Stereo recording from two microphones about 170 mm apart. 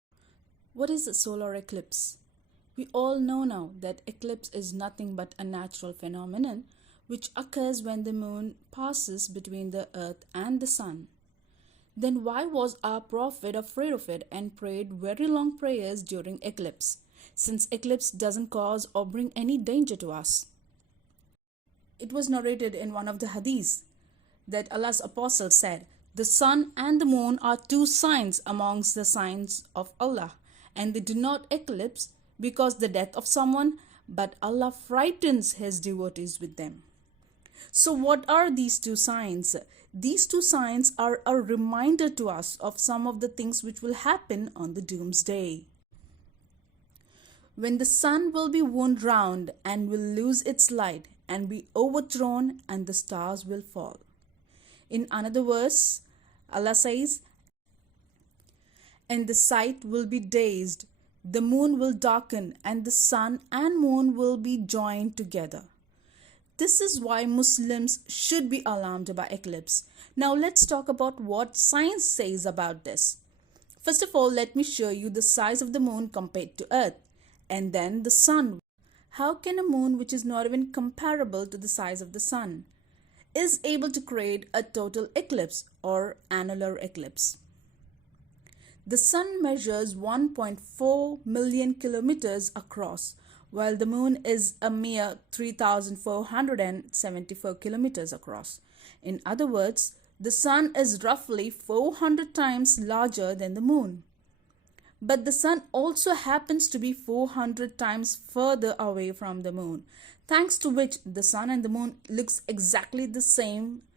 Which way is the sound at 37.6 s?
25° right (ahead or behind).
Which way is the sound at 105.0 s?
30° right (ahead or behind).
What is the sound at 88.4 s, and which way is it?
A woman's voice, 30° right (ahead or behind).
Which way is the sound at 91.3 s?
30° right (ahead or behind).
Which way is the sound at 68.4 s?
35° right (ahead or behind).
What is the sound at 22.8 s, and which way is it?
Speech, 30° right (ahead or behind).